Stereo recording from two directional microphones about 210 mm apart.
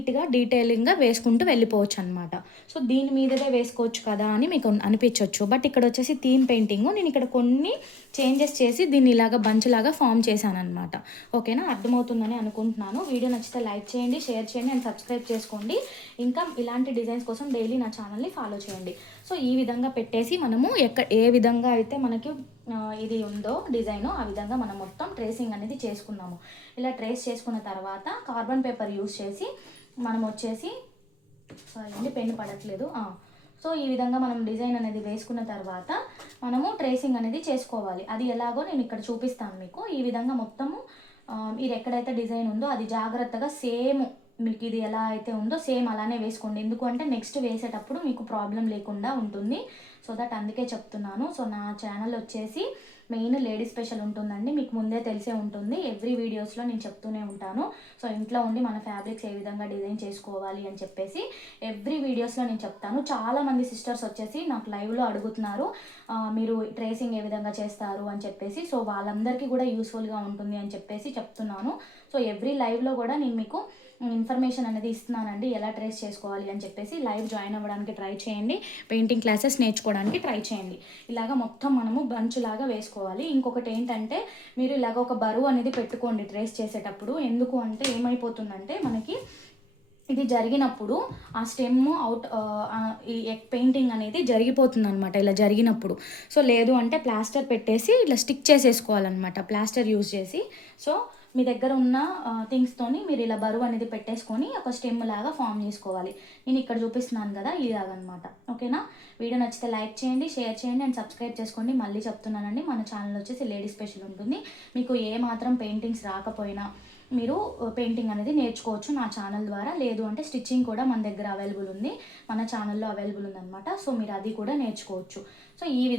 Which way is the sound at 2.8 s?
30° left (ahead or behind).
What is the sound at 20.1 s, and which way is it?
Speech, 35° left (ahead or behind).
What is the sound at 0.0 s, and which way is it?
Speech, 40° left (ahead or behind).